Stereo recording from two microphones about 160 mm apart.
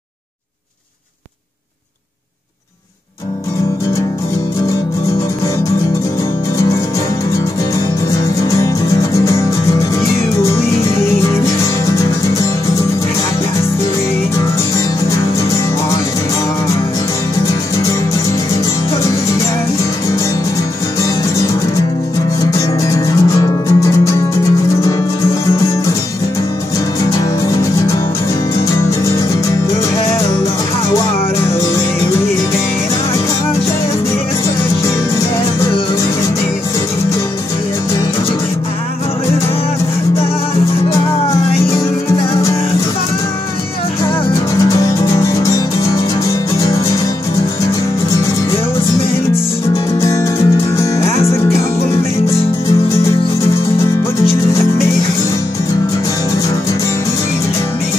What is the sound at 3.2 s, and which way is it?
Music, 20° left (ahead or behind).